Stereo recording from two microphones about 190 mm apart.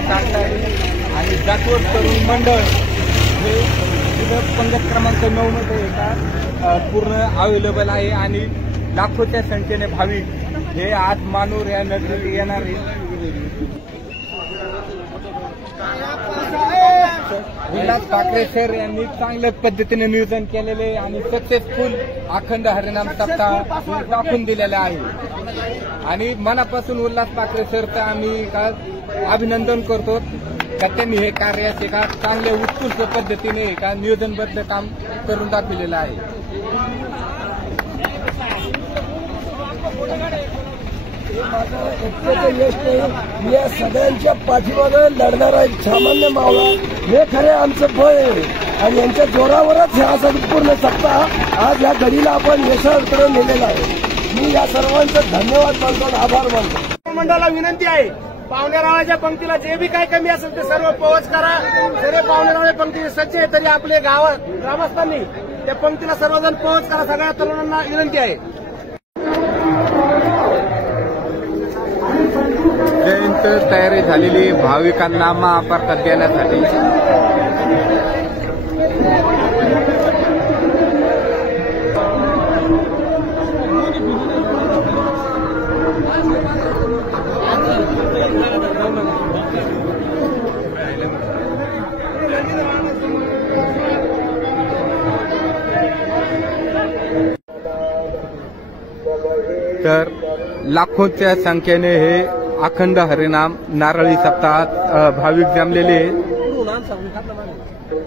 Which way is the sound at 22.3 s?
30° right (ahead or behind).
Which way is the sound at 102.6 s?
Centre (ahead or behind).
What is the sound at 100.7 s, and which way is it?
A man's voice, centre (ahead or behind).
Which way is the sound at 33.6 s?
35° right (ahead or behind).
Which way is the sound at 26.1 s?
30° right (ahead or behind).